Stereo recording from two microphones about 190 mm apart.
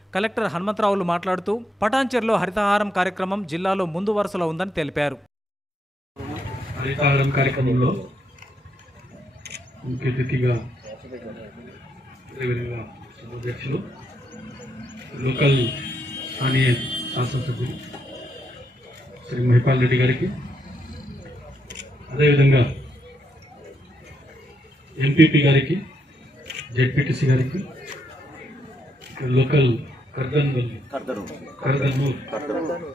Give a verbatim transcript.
Collector హనుమంతరావులు మాట్లాడుతూ పటాన్చెరులో హరితహారం కార్యక్రమం జిల్లాలో ముందు వరుసలో ఉందని తెలిపారు. హరితహారం కార్యక్రమంలో ముఖ్య అతిథిగా అధ్యక్షులు లోకల్ స్థానియ శాసనసభ్యులు శ్రీ మహిపాల్ రెడ్డి గారికి, అదేవిధంగా ఎంపీపీ గారికి, జెడ్పీటీసీ గారికి, లోకల్ కర్దన్ కర్దన్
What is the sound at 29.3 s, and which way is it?
A man's voice, 70° right (ahead or behind).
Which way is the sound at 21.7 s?
65° right (ahead or behind).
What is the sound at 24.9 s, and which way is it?
A man's voice, 65° right (ahead or behind).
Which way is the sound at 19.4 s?
60° right (ahead or behind).